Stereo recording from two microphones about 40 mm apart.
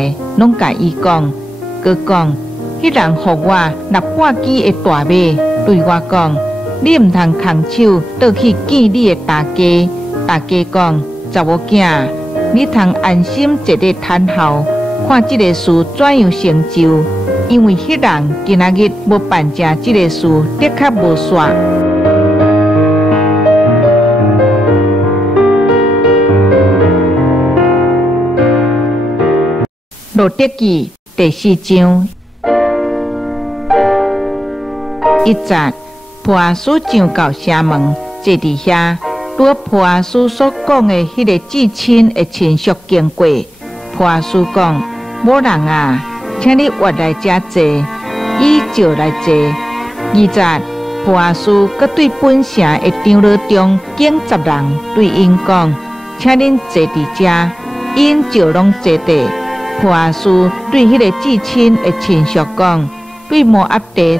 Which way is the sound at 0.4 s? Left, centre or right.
Centre.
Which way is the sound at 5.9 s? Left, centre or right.
Centre.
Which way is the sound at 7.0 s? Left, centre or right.
Centre.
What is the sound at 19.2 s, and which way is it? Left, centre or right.
Speech, centre.